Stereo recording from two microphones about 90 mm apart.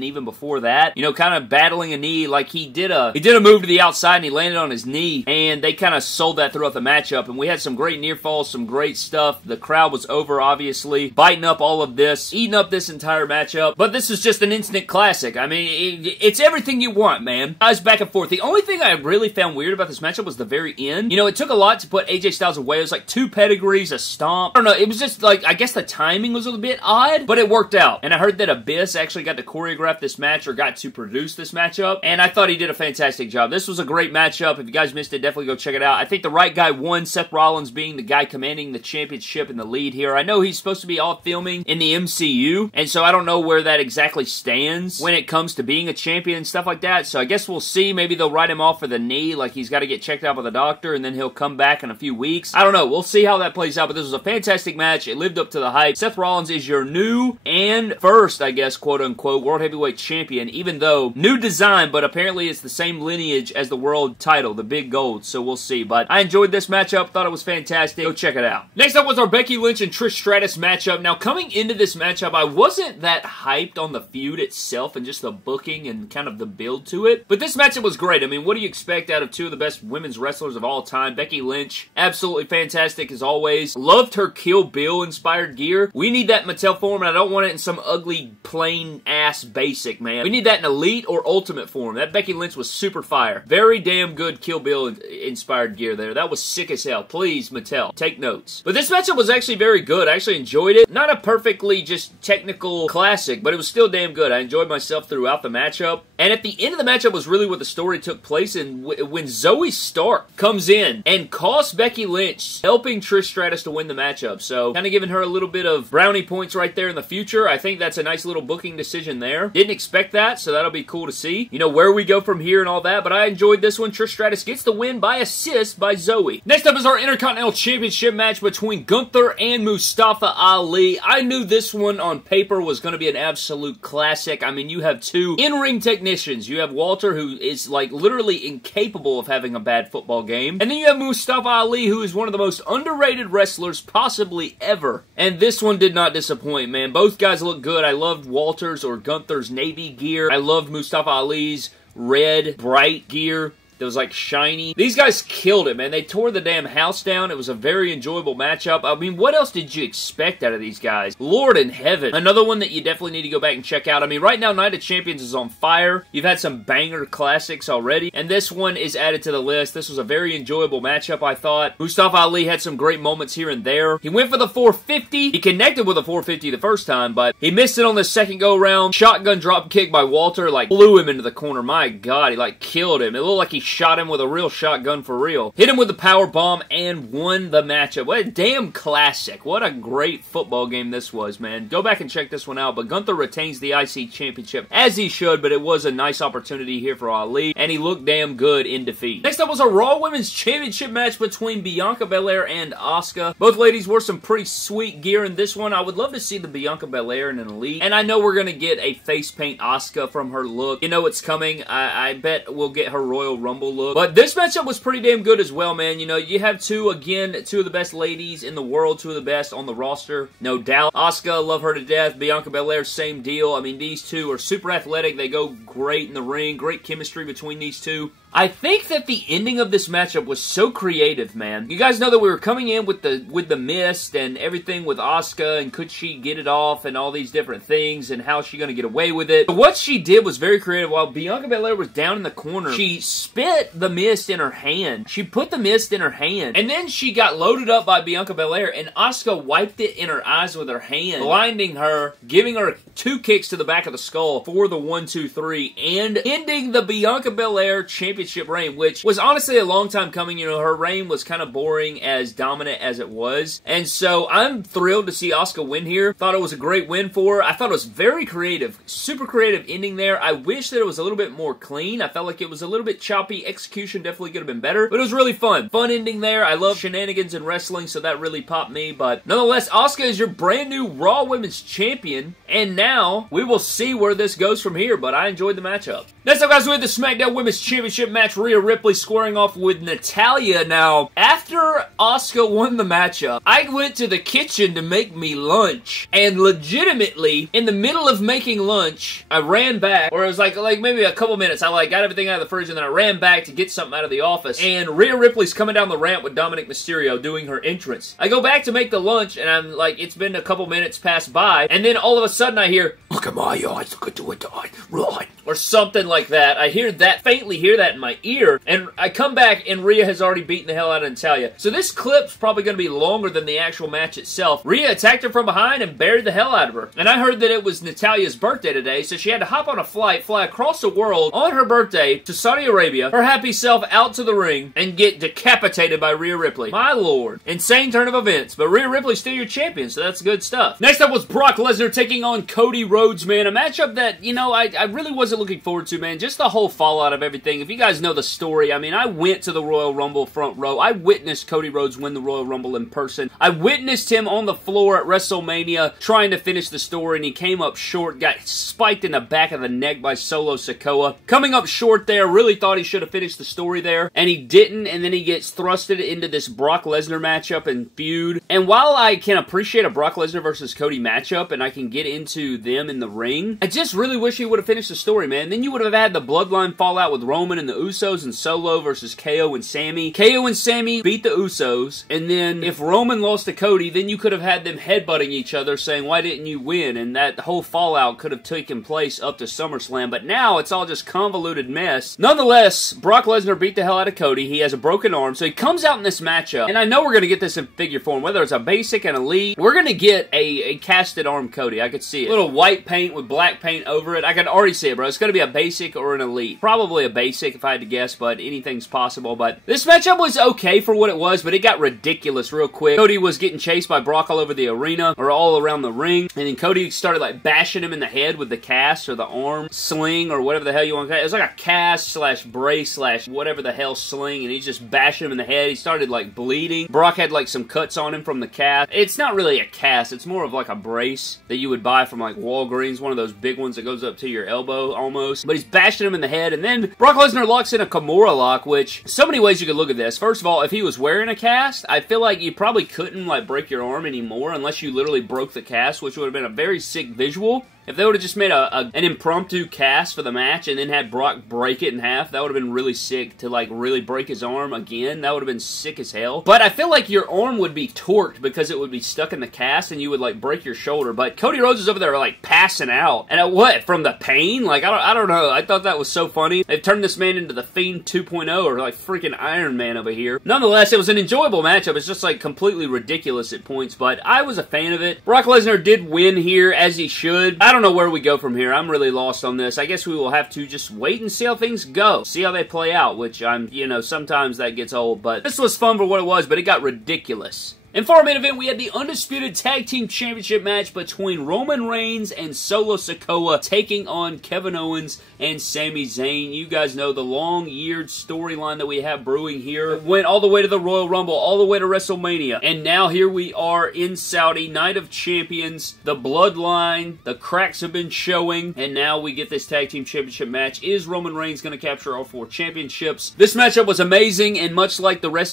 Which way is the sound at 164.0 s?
Centre (ahead or behind).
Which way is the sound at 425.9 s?
Centre (ahead or behind).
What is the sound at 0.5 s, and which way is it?
Speech, 5° right (ahead or behind).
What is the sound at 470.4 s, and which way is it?
Speech, 25° right (ahead or behind).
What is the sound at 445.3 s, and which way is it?
Speech, 10° right (ahead or behind).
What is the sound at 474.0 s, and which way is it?
Speech, 20° right (ahead or behind).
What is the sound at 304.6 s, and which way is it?
Speech, 10° right (ahead or behind).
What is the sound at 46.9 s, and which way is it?
Speech, 5° left (ahead or behind).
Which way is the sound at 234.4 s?
10° right (ahead or behind).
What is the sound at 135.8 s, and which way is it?
Speech, centre (ahead or behind).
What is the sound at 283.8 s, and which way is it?
A man's voice, centre (ahead or behind).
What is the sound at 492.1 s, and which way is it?
Speech, 10° right (ahead or behind).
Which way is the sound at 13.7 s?
Centre (ahead or behind).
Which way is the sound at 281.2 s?
Centre (ahead or behind).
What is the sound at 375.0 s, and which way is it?
Speech, 10° left (ahead or behind).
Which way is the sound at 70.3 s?
Centre (ahead or behind).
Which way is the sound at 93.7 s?
Centre (ahead or behind).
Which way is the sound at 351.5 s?
5° right (ahead or behind).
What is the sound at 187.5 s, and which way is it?
Speech, centre (ahead or behind).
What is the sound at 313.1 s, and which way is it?
Speech, centre (ahead or behind).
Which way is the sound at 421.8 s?
15° right (ahead or behind).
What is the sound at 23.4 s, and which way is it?
Speech, 5° right (ahead or behind).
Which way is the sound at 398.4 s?
Centre (ahead or behind).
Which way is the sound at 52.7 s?
15° left (ahead or behind).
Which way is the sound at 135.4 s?
15° left (ahead or behind).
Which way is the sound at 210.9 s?
Centre (ahead or behind).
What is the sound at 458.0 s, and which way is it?
Speech, 10° right (ahead or behind).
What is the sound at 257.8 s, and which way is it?
Speech, centre (ahead or behind).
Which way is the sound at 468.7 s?
15° right (ahead or behind).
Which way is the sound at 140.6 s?
Centre (ahead or behind).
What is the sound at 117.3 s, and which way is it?
Speech, centre (ahead or behind).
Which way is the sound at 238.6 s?
5° right (ahead or behind).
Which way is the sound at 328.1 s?
Centre (ahead or behind).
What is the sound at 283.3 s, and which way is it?
A man's voice, 15° right (ahead or behind).